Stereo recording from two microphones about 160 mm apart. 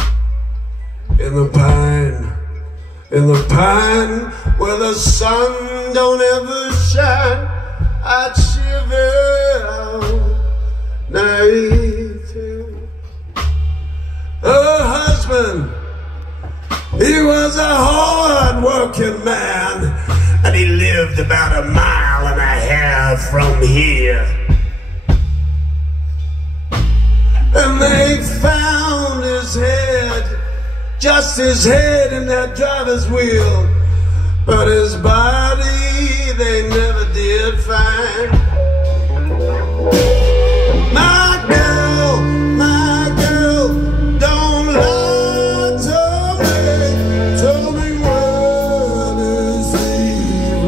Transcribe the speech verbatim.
In the pine, in the pine, where the sun don't ever shine, I'd shiver all night through. Her husband, he was a hard-working man, and he lived about a mile and a half from here. And they found his head, just his head in that driver's wheel, but his body they never did find. My girl, my girl, don't lie to me, tell me what is he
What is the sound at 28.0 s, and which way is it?
Music, centre (ahead or behind).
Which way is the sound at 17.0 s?
Centre (ahead or behind).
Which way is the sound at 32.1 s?
Centre (ahead or behind).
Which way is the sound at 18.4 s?
Centre (ahead or behind).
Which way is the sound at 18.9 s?
Centre (ahead or behind).